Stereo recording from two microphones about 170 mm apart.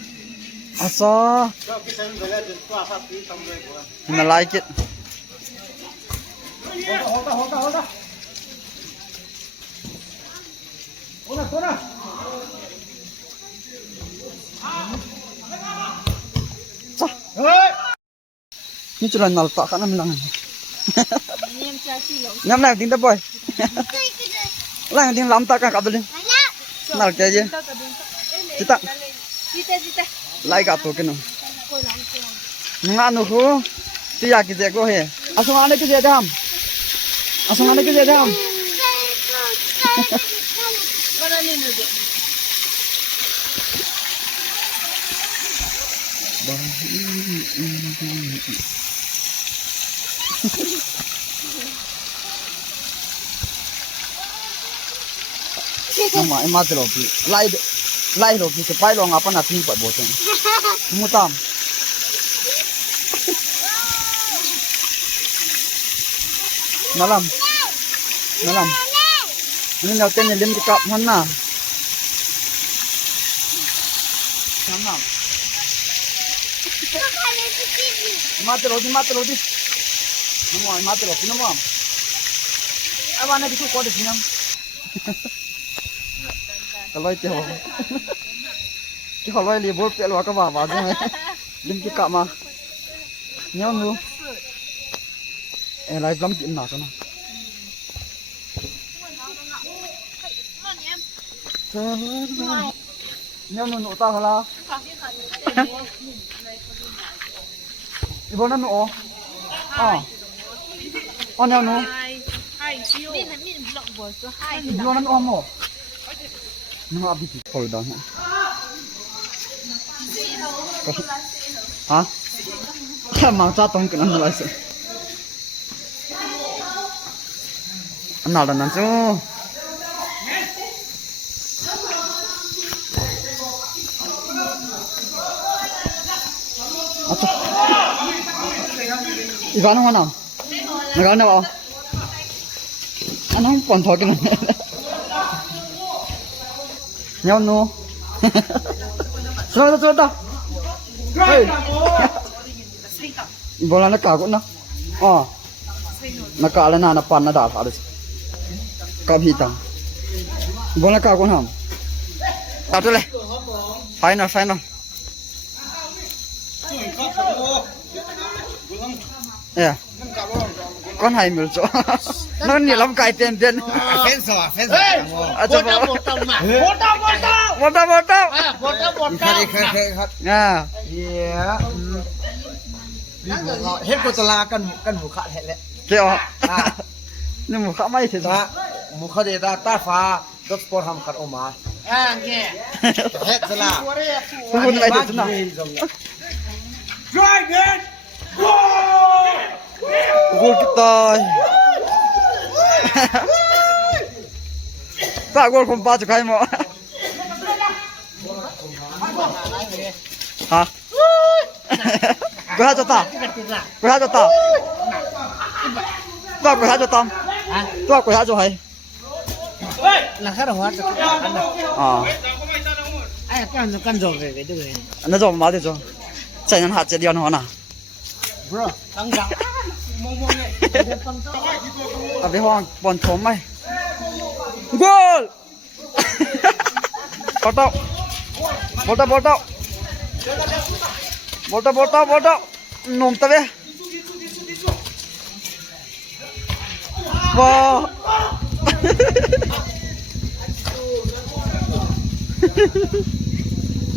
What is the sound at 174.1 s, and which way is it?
Speech, 65° left (ahead or behind).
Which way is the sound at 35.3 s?
30° right (ahead or behind).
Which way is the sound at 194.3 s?
Centre (ahead or behind).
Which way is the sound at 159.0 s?
45° right (ahead or behind).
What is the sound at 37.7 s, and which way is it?
Speech, 50° right (ahead or behind).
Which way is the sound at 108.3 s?
25° right (ahead or behind).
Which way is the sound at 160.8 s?
45° right (ahead or behind).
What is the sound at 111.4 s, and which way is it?
Speech, 30° right (ahead or behind).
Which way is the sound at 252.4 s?
Centre (ahead or behind).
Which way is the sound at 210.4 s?
Centre (ahead or behind).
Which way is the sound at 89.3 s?
25° left (ahead or behind).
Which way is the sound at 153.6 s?
35° right (ahead or behind).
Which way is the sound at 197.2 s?
30° left (ahead or behind).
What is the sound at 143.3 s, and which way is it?
Speech, 40° right (ahead or behind).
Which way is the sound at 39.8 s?
5° right (ahead or behind).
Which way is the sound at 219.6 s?
10° left (ahead or behind).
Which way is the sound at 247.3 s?
Centre (ahead or behind).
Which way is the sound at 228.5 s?
5° right (ahead or behind).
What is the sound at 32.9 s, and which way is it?
Speech, 5° right (ahead or behind).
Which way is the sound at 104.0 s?
25° right (ahead or behind).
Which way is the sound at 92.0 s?
25° left (ahead or behind).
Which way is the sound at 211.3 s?
Centre (ahead or behind).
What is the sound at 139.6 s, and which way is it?
Speech, 50° right (ahead or behind).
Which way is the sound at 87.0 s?
35° left (ahead or behind).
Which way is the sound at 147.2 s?
25° right (ahead or behind).